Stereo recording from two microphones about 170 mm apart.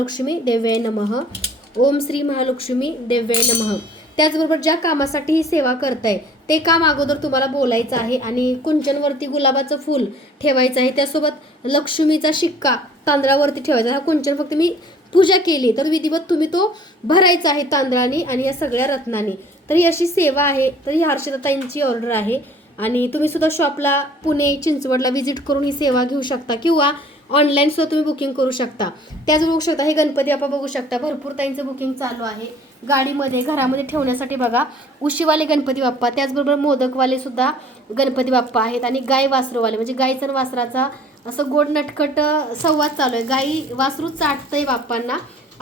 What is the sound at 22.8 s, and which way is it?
A woman's voice, 10° left (ahead or behind).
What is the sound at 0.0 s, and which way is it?
A woman's voice, 25° left (ahead or behind).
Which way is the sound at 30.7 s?
5° right (ahead or behind).